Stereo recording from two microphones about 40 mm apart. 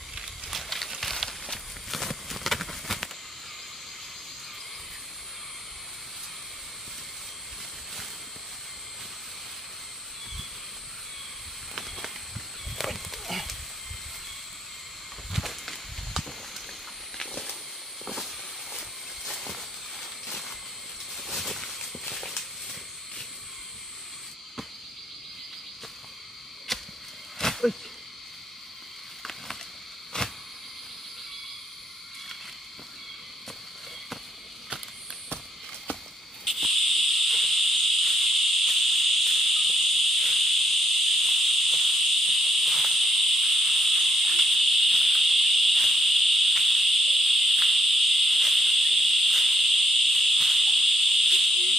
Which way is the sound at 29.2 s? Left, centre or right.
Centre.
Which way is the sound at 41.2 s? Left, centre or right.
Centre.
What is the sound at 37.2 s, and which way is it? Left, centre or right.
Hiss, centre.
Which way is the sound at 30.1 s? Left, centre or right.
Centre.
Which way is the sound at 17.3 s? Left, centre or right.
Centre.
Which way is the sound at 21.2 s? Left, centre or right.
Centre.